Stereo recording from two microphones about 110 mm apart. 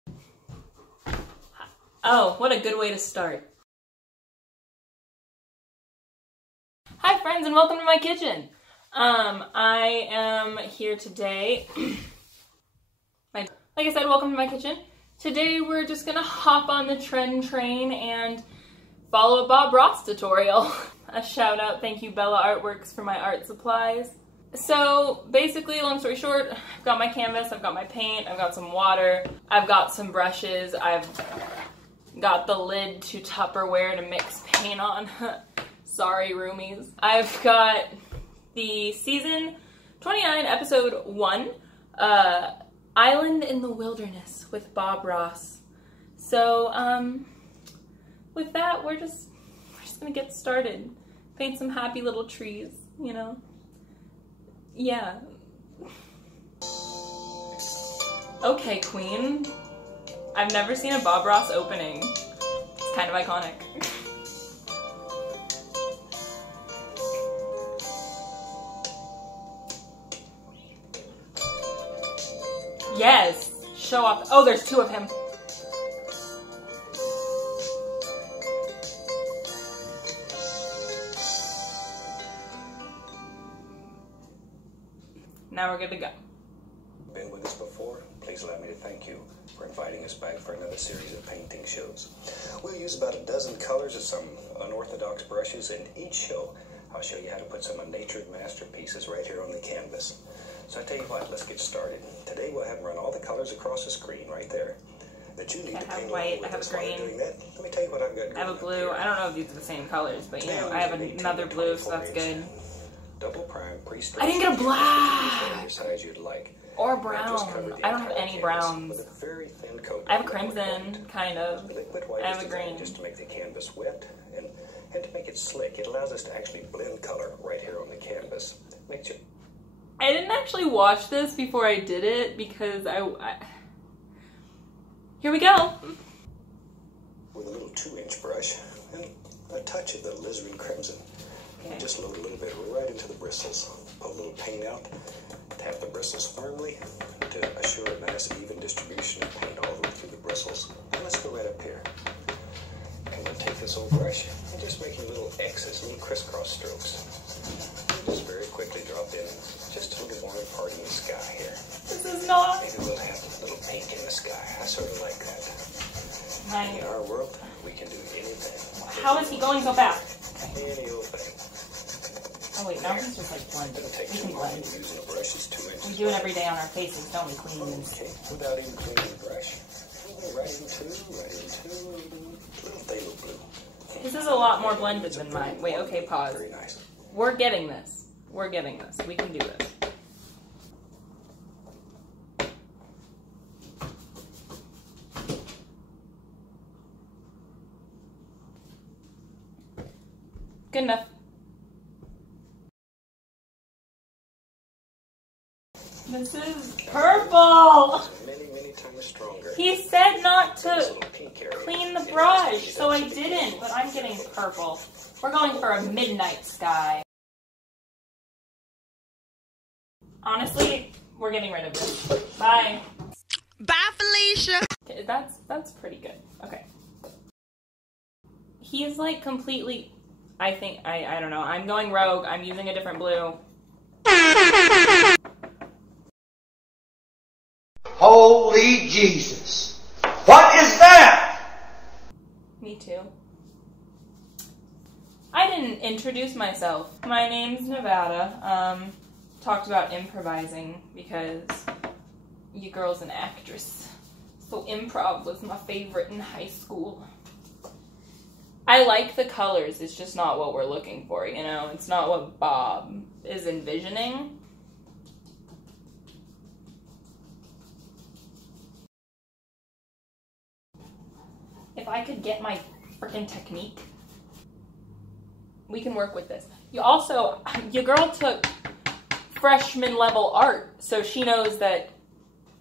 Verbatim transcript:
Oh, what a good way to start. Hi friends, and welcome to my kitchen. Um, I am here today. Like I said, welcome to my kitchen. Today we're just gonna hop on the trend train and follow a Bob Ross tutorial. A shout out, thank you Bella Artworks for my art supplies. So basically, long story short, I've got my canvas, I've got my paint, I've got some water, I've got some brushes, I've got the lid to Tupperware to mix paint on. Sorry, roomies. I've got the season twenty-nine, episode one, uh, Island in the Wilderness with Bob Ross. So, um, with that, we're just, we're just gonna get started. Paint some happy little trees, you know? Yeah. Okay, Queen. I've never seen a Bob Ross opening. It's kind of iconic. Yes! Show off. Oh, there's two of him. Now we're good to go. Been with us before. Please allow me to thank you for inviting us back for another series of painting shows. We'll use about a dozen colors of some unorthodox brushes, and each show I'll show you how to put some unnatured masterpieces right here on the canvas. So I tell you what, let's get started. Today we'll have them run all the colors across the screen right there. That you need I to have paint white, I have a green. Doing that, let me tell you what I've got. I have a blue. I don't know if these are the same colors, but you know, I have another blue, so that's good. Double prime, pre-stretched. I didn't get a black. Size you'd like. Or brown. I don't have any browns. With a very thin coat I have a crimson, kind of. Liquid white I have a green. Just to make the canvas wet and, and to make it slick. It allows us to actually blend color right here on the canvas. Makes you. I didn't actually watch this before I did it because I, I... Here we go. With a little two-inch brush and a touch of the alizarin crimson. Okay. Just load a little bit right into the bristles. Pull a little paint out. Tap the bristles firmly to assure a nice even distribution of paint all the way through the bristles. And let's go right up here. And we'll take this old brush and just make a little X's, little crisscross strokes. And just very quickly drop in just a little more part in the sky here. This is not. Maybe we'll have a little pink in the sky. I sort of like that. Nice. In our world, we can do anything. How is he going so fast? Any old thing. Oh wait, now he's just like blending. We can blend. We do it every day on our faces, don't we, Queens? Okay, without even cleaning the brush. Right into, right into, little phthalo blue. This is a lot more blended than mine. Wait, okay, pause. Very nice. We're getting this. We're getting this. We can do this. Good enough. This is purple! Many, many times stronger. He said not to clean the brush, so I didn't, but I'm getting purple. We're going for a midnight sky. Honestly, we're getting rid of this. Bye. Bye, Felicia! Okay, that's, that's pretty good. Okay. He is like completely... I think, I, I don't know, I'm going rogue. I'm using a different blue. Holy Jesus. What is that? Me too. I didn't introduce myself. My name's Nevada. Um, talked about improvising because you girl's an actress. So improv was my favorite in high school. I like the colors, it's just not what we're looking for, you know? It's not what Bob is envisioning. If I could get my freaking technique, we can work with this. You also, your girl took freshman level art, so she knows that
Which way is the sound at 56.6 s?
30° left (ahead or behind).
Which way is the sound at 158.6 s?
30° left (ahead or behind).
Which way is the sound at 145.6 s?
30° left (ahead or behind).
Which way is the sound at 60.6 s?
5° left (ahead or behind).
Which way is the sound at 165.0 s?
30° left (ahead or behind).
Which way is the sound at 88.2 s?
30° left (ahead or behind).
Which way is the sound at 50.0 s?
5° left (ahead or behind).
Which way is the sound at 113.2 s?
35° left (ahead or behind).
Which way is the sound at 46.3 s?
10° left (ahead or behind).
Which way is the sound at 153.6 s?
30° left (ahead or behind).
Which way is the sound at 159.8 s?
30° left (ahead or behind).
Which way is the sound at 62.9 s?
5° left (ahead or behind).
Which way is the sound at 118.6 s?
30° left (ahead or behind).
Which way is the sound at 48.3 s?
10° left (ahead or behind).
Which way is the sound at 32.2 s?
Centre (ahead or behind).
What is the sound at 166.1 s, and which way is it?
Music, 30° left (ahead or behind).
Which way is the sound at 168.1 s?
30° left (ahead or behind).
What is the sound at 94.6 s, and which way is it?
A man's voice, 30° left (ahead or behind).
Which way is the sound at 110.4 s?
30° left (ahead or behind).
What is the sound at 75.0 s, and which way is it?
Music, 30° left (ahead or behind).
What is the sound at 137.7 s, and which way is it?
Speech, 30° left (ahead or behind).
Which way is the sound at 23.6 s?
Centre (ahead or behind).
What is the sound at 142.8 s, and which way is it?
Speech, 30° left (ahead or behind).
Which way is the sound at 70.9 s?
30° left (ahead or behind).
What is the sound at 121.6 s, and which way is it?
Speech, 30° left (ahead or behind).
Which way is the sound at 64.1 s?
30° left (ahead or behind).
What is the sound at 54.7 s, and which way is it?
A woman's voice, 5° left (ahead or behind).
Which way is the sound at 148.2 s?
30° left (ahead or behind).